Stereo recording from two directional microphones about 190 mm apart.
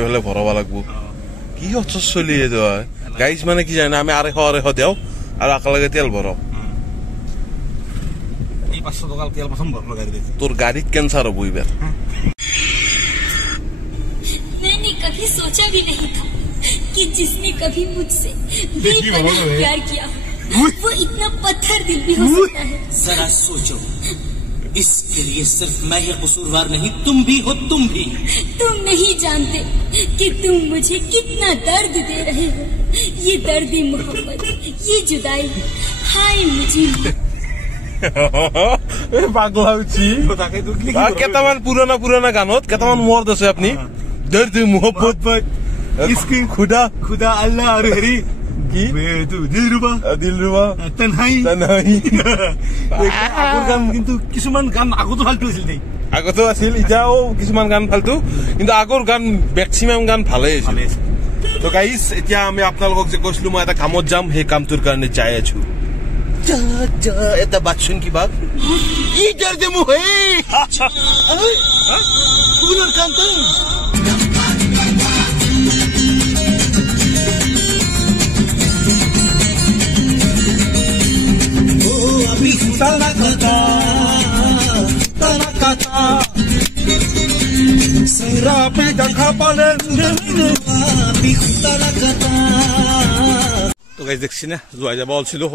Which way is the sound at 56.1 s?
Centre (ahead or behind).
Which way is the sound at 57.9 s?
10° left (ahead or behind).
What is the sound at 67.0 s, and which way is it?
Speech, 10° left (ahead or behind).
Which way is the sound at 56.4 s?
20° right (ahead or behind).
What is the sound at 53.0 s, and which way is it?
Speech, centre (ahead or behind).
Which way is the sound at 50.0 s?
20° right (ahead or behind).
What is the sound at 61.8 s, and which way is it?
Speech, centre (ahead or behind).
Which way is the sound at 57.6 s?
5° right (ahead or behind).